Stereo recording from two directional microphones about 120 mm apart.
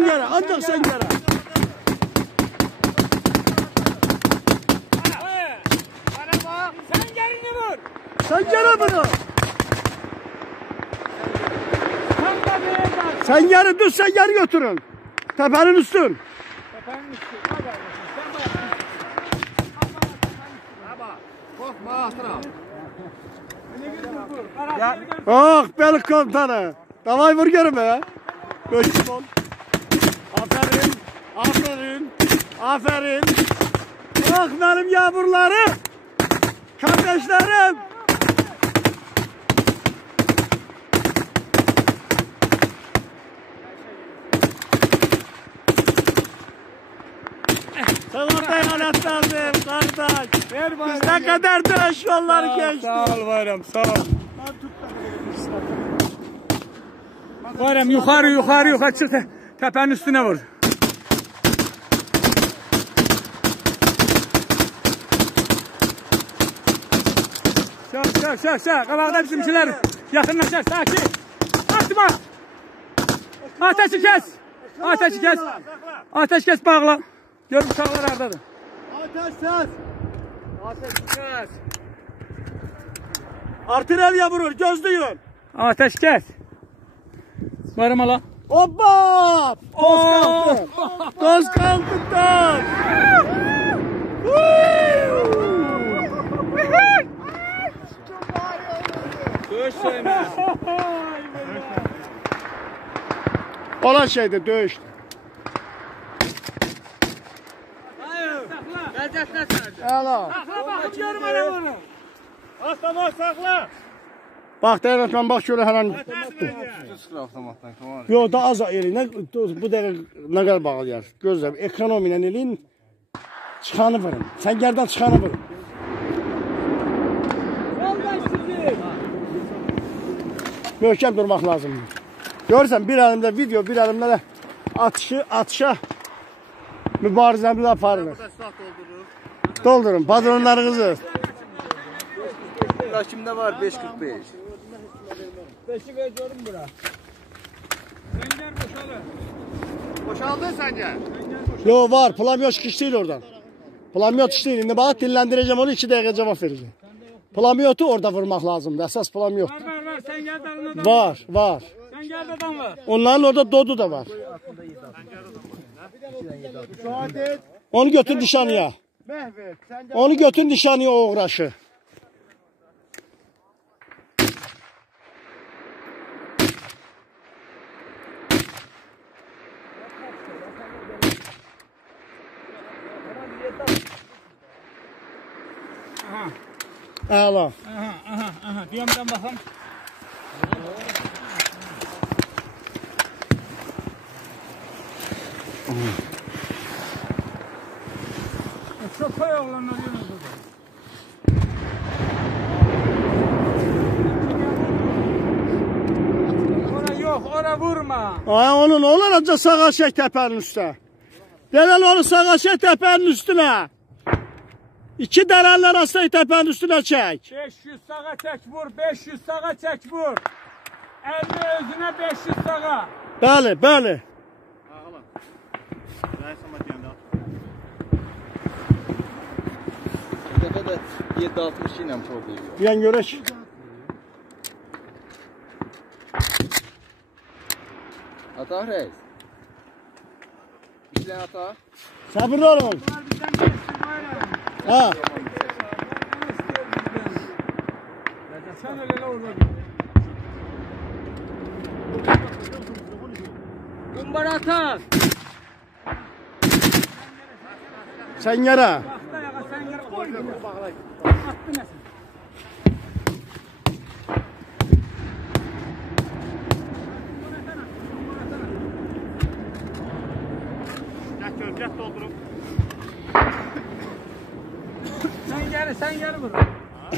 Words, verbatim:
Yere, ancak sen yere. Sen yerini vur. Sen yere bunu. Sen yeri düz, sen yeri götürün. Tepenin üstün. Tepenin üstün. Korkma, astra. Ah, belik komutanı. Davay vur görüm be. Göçüm ol. Aferin, aferin, aferin. Ah benim yağmurlarım. Kardeşlerim. Sana dayanat lazım kardeş. Biz ne kadar dönüş yolları geçtik. Sağ ol bayram, sağ ol. Bayram yukarı yukarı yukarı çık, tepenin üstüne vur. Şak şak şak şak. Kabakta bizimkiler yakınlaşır. Sakin. Atma. Ateşi kes. Ateşi kes. Ateş kes, bağla. Gör uşaqlar hardadır. Ateş ses. Ateş kes. Artilleriya vurur, gözlüyün. Ateş kes. Varım ala. Hoppa! Toz kaldı. Toz kaldı toz. Dövüş söyleme. Olan şeydi, dövüştü. Ləzzətlə sərdi. Əla. Saxla, baxım görüm elə bunu. Avtomat saxla. Bax, dəqiqətən, bax, görə hələn. Çıxır avtomatdan. Yox, da az eləyin. Bu dəqiq nə qədər bağlayar. Gözləm, ekonomi ilə eləyin. Çıxanı vurun. Sən gərdən çıxanı vurun. Yoldaş sizi. Möhkəm durmaq lazımdır. Görürsən, bir əlimdə video, bir əlimdə də atışı, atışa mübarizəmizi aparırıq. Doldurun, patronlarınızı. Kimdə var? beş qırx beş. beşi ver görün bura. Səngər boşalır. Boşaldın səngər? Yo, var. Plamyot işləyir oradan. Plamyot işləyir. İndi bax, dinləndirəcəm onu, iki dəqiqə cavab verəcəm. Plamyotu orada vurmaq lazımdır. Əsas plamyot. Var, var, var. Səngər dalında da var. Var, var. Səngər adam var. Onların orada dodu da var. Onu götür nişanıya. Onu götür nişanıya o uğraşı. Əla. Aha, aha, aha. Diyamdan baxam. Çok koy oğlanlar yanında. Ona yok, ona vurma. Ay onun olur ancaq sağa çək təpənin üstə. Delal onu sağa çək təpənin üstünə. İki dərənin arasında təpənin üstünə çək. beş yüz sağa çək vur, beş yüz sağa çək vur. əlli özünə beş yüz sağa. Bəli, bəli. yeddi altmış ilə problem yox. Yan görək. Ataq reis. İşlən ataq. Sabırlı olun. Ha. Sen öyle orada. Kumbar ataq. Sen yara. Gel doldurup. Sen geri, sen geri vur.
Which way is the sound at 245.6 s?
Centre (ahead or behind).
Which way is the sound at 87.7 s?
40° left (ahead or behind).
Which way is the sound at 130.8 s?
50° left (ahead or behind).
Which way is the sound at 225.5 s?
45° left (ahead or behind).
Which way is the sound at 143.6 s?
15° left (ahead or behind).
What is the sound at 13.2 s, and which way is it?
A man's voice, 25° left (ahead or behind).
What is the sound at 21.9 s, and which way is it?
Speech, 55° left (ahead or behind).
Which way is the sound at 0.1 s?
40° right (ahead or behind).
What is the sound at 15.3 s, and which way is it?
Speech, 25° left (ahead or behind).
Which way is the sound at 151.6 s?
65° left (ahead or behind).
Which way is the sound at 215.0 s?
50° left (ahead or behind).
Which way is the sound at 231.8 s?
30° left (ahead or behind).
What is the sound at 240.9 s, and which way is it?
Chop, 35° left (ahead or behind).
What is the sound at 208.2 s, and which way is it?
Speech, 25° left (ahead or behind).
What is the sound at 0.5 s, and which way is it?
Speech, 55° right (ahead or behind).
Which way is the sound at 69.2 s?
25° left (ahead or behind).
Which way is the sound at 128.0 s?
30° left (ahead or behind).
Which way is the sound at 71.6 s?
30° left (ahead or behind).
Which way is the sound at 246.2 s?
5° left (ahead or behind).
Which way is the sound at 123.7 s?
55° left (ahead or behind).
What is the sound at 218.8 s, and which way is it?
Speech, 30° right (ahead or behind).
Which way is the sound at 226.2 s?
25° left (ahead or behind).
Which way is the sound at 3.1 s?
35° left (ahead or behind).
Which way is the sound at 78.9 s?
85° right.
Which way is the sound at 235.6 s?
30° left (ahead or behind).